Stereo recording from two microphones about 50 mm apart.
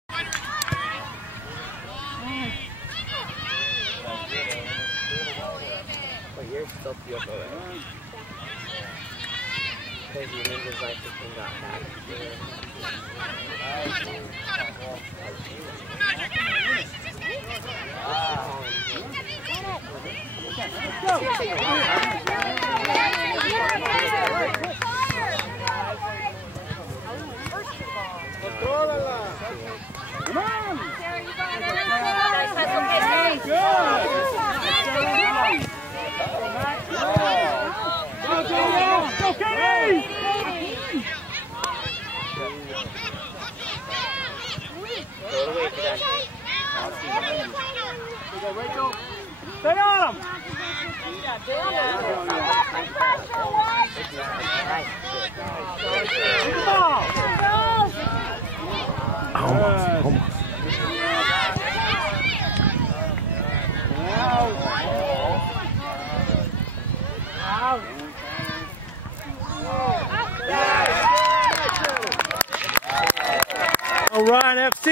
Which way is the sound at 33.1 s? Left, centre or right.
Right.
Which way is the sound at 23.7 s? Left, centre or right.
Centre.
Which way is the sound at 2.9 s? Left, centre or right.
Left.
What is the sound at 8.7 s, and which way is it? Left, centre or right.
Run, left.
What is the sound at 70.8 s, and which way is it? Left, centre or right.
Run, left.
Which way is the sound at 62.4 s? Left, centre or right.
Right.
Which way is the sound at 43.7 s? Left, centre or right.
Left.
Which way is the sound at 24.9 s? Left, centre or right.
Left.